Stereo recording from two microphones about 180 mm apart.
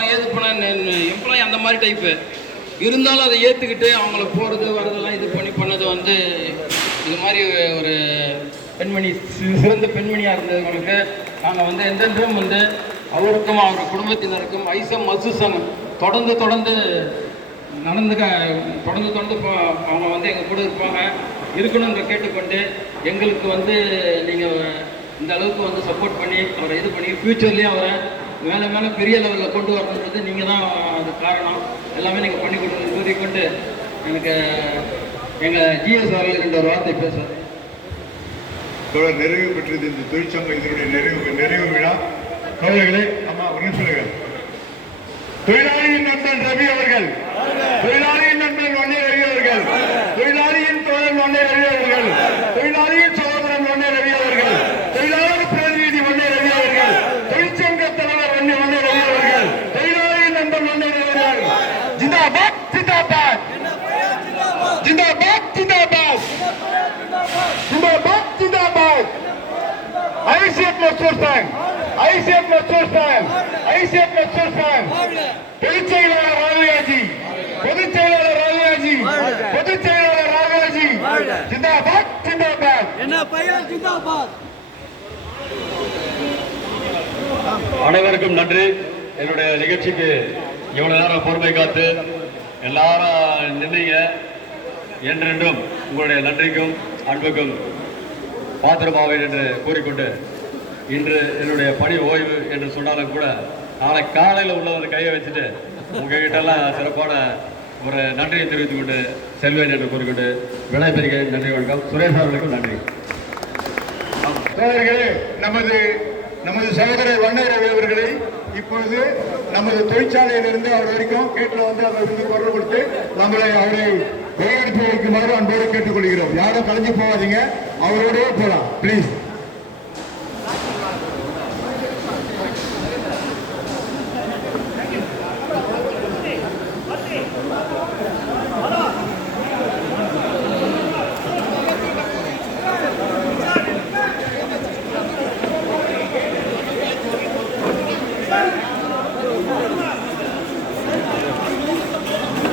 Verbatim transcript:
Employee அந்த மாதிரி type இருந்தாலும் அதை ஏற்றுக்கிட்டு அவங்கள போகிறது வரதெல்லாம் இது பண்ணி பண்ணது வந்து இது மாதிரி ஒரு பெண்மணி சிறந்த பெண்மணியாக இருந்தவங்களுக்கு நாங்கள் வந்து எந்தென்றும் வந்து அவருக்கும் அவர் குடும்பத்தினருக்கும் ஐசம் மசுசன் தொடர்ந்து தொடர்ந்து நடந்துக்க தொடர்ந்து தொடர்ந்து அவங்க வந்து எங்கள் கூட இருப்பாங்க இருக்கணுன்ற கேட்டுக்கொண்டு எங்களுக்கு வந்து நீங்கள் இந்த அளவுக்கு வந்து சப்போர்ட் பண்ணி அவரை இது பண்ணி ஃப்யூச்சர்லேயும் அவரை மேலே மேலே பெரிய லெவலில் கொண்டு வரணுன்றது நீங்கள் தான் அது காரணம். எல்லாமே நீங்கள் பண்ணி கொடுத்து கூறி கொண்டு எனக்கு எங்கள் ஜிஎஸ் அவர்கள் என்ற ஒரு வார்த்தை பேசுவார். தோழர் நிறைவு பெற்றது இந்த தொழிற்சங்கம் இதனுடைய நிறைவு நிறைவு விழா. தோழர்களே, ஆமா ஒரு சொல்லுங்கள். தொழிலாளியின் நண்பன் ரவி அவர்கள், தொழிலாளியின் நண்பன் ஒன்னே ரவி அவர்கள், தொழிலாளியின் தோழன் ஒன்னே ரவி அவர்கள், தொழிலாளியின் சகோதரன் ஒன்னே ரவி அவர்கள், தொழிலாளர் பிரதிநிதி ஒன்னே ரவி அவர்கள், தொழிற்சங்க தலைவர் ஒன்னே ஒன்னே ரவி அவர்கள், தொழிலாளியின் நண்பன் ஒன்னே ரவி அவர்கள். Zindabad zindabad zindabad zindabad zindabad zindabad. ICF Mazdoor Sangh, ICF Mazdoor Sangh, ICF Mazdoor Sangh. பொதுச் செயலாளர் ராகுல்ஜி, பொதுச் செயலாளர் ராகுல்ஜி, பொதுச் செயலாளர் ராகுல்ஜி. ஜிந்தாபாத் ஜிந்தாபாத். என்ன பையன் ஜிந்தாபாத். அனைவருக்கும் நன்றி. என்னுடைய நிகழ்ச்சிக்கு இவ்வளவு நேரம் பொறுமை காத்து எல்லாரும் நின்னீங்க. என்றென்றும் உங்களுடைய நன்றிக்கும் அன்புக்கும் பாத்திரமாவேன் என்று கூறிக்கொண்டு இன்று என்னுடைய பணி ஓய்வு என்று சொன்னாலும் கூட நாளை காலையில் உள்ளவர் கையை வச்சுட்டு உங்ககிட்டெல்லாம் சிறப்பான ஒரு நன்றியை தெரிவித்துக் கொண்டு செல்வேன் என்று கூறிக்கொண்டு விடைபெறுகிறேன். நன்றி, வணக்கம். சுரேஷ் அவர்களுக்கும் நன்றி. சோதரர்களே, நமது நமது சகோதரர் வண்ணரவி அவர்களை இப்பொழுது நமது தொழிற்சாலையிலிருந்து அவர் வரைக்கும் கேட்டில் வந்து அவருக்கு குரல் கொடுத்து நம்மளை அவரை வழியெடுத்து வைக்குமாறு அன்போடு கேட்டுக்கொள்கிறோம். யாரும் கலைஞ்சு போகாதீங்க, அவரோடே போகலாம் ப்ளீஸ்.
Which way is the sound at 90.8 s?
50° right (ahead or behind).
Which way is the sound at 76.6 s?
45° right (ahead or behind).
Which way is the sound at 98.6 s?
65° right (ahead or behind).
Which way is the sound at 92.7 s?
50° right (ahead or behind).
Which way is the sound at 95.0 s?
50° right (ahead or behind).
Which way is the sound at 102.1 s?
65° right (ahead or behind).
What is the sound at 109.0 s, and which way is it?
A man's voice, 70° right (ahead or behind).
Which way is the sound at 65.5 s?
60° left (ahead or behind).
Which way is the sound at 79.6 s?
55° right (ahead or behind).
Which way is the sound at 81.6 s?
60° right (ahead or behind).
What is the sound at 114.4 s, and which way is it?
A man's voice, 65° right (ahead or behind).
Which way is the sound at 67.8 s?
25° right (ahead or behind).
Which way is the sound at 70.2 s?
10° right (ahead or behind).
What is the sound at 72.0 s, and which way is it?
A man's voice, 45° right (ahead or behind).